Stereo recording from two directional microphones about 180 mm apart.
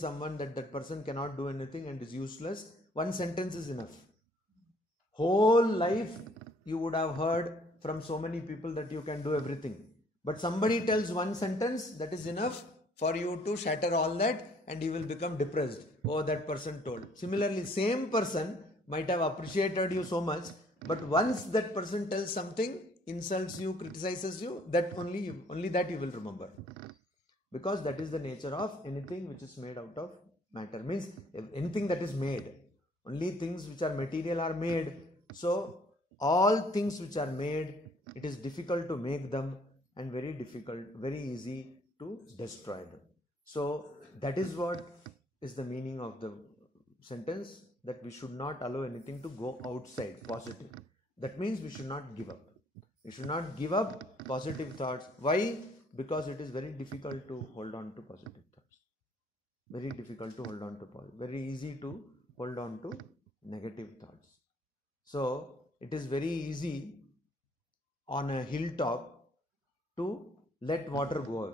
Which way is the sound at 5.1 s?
25° left (ahead or behind).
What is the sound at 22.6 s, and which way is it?
Speech, 50° left (ahead or behind).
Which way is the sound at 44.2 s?
25° left (ahead or behind).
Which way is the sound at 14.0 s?
35° left (ahead or behind).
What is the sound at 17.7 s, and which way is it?
A man's voice, 30° left (ahead or behind).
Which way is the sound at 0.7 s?
30° left (ahead or behind).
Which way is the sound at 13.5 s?
60° left (ahead or behind).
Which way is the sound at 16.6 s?
45° left (ahead or behind).